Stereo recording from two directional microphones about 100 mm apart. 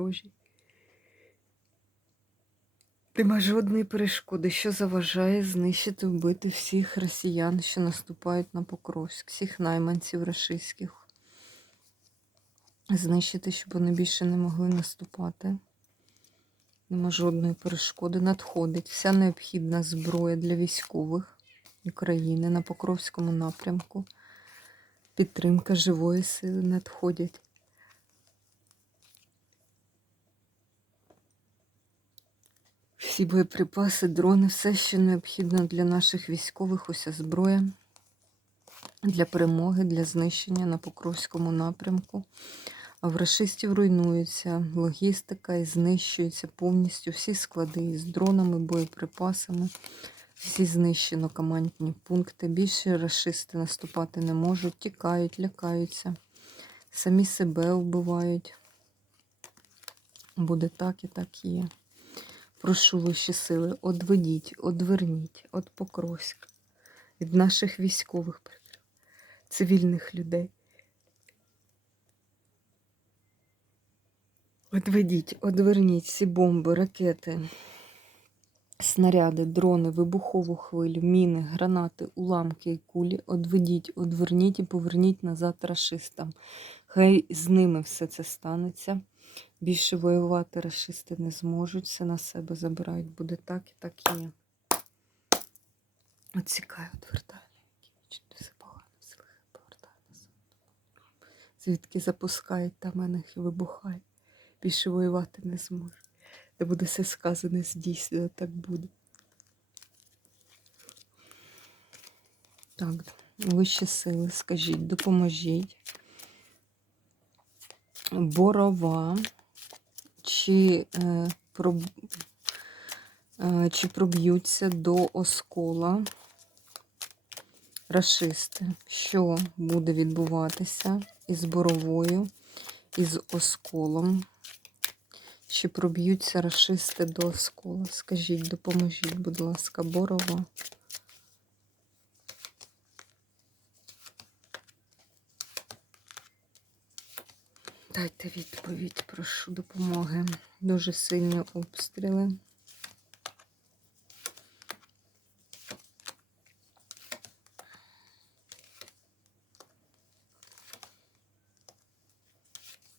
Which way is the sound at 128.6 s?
60° right (ahead or behind).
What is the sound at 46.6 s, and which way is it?
Speech, 50° right (ahead or behind).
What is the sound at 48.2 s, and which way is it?
Speech, 35° right (ahead or behind).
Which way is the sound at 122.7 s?
55° right (ahead or behind).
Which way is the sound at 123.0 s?
65° right (ahead or behind).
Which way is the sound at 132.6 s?
60° right (ahead or behind).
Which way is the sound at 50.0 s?
40° right (ahead or behind).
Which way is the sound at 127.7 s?
60° right (ahead or behind).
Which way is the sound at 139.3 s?
20° right (ahead or behind).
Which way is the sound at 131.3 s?
60° right (ahead or behind).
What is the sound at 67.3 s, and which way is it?
Speech, 40° right (ahead or behind).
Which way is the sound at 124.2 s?
70° right (ahead or behind).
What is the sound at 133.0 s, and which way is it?
Speech, 55° right (ahead or behind).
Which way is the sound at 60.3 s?
55° right (ahead or behind).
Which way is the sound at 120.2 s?
65° right (ahead or behind).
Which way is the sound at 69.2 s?
40° right (ahead or behind).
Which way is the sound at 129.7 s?
50° right (ahead or behind).